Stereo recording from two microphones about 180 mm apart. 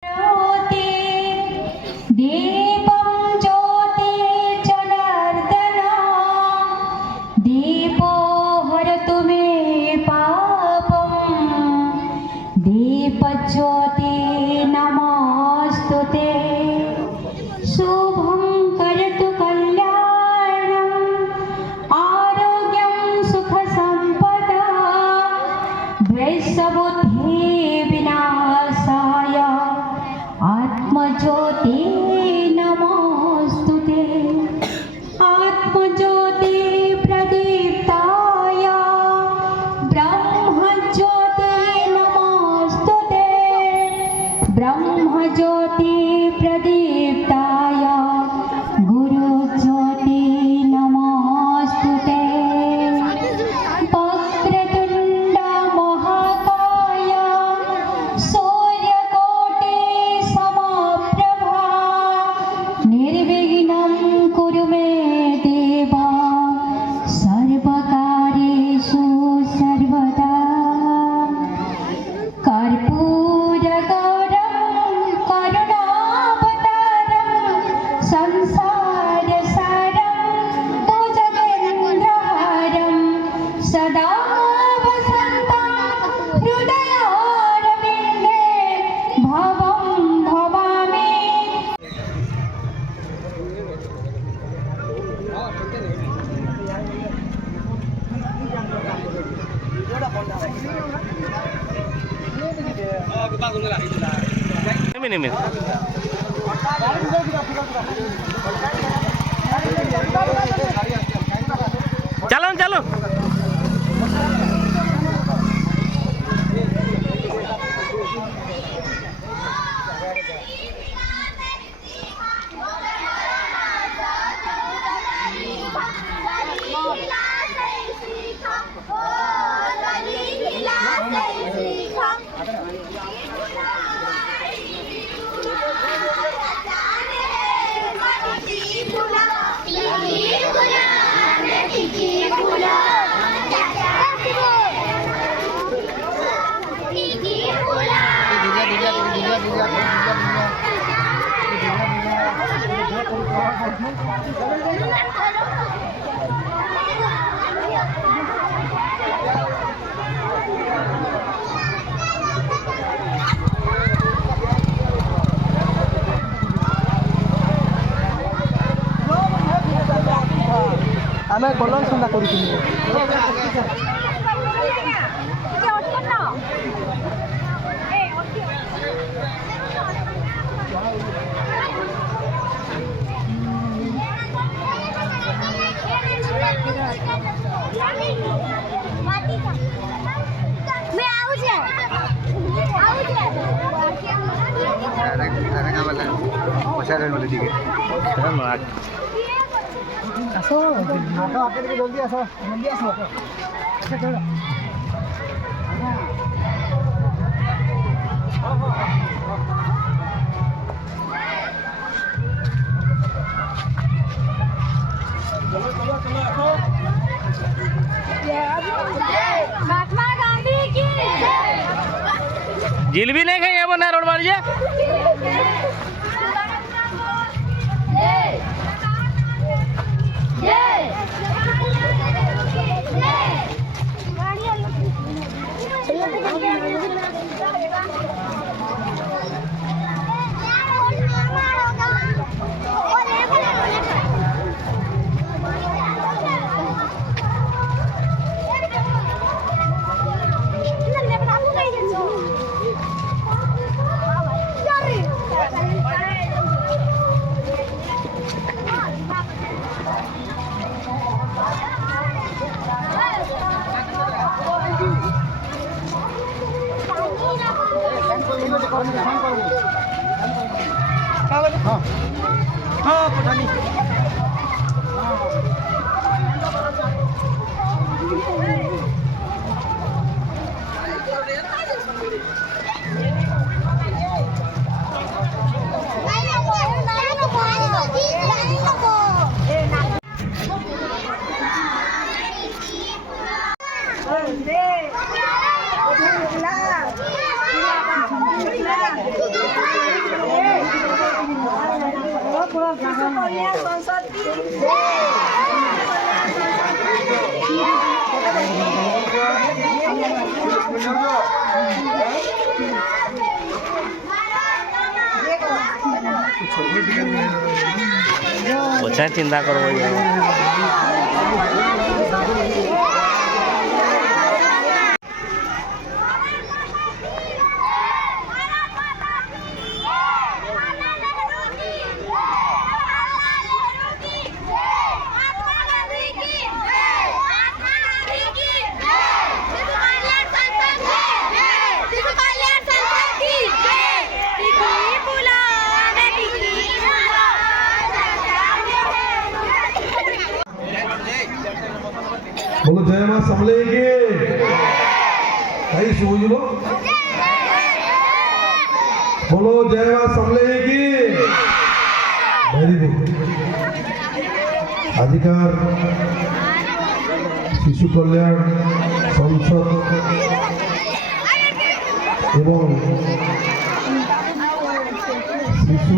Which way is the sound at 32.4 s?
45° right (ahead or behind).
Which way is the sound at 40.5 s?
45° right (ahead or behind).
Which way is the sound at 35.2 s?
35° right (ahead or behind).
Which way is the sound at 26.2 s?
15° left (ahead or behind).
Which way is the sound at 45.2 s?
Centre (ahead or behind).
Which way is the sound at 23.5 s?
25° left (ahead or behind).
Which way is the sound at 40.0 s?
25° right (ahead or behind).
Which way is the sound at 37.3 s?
20° right (ahead or behind).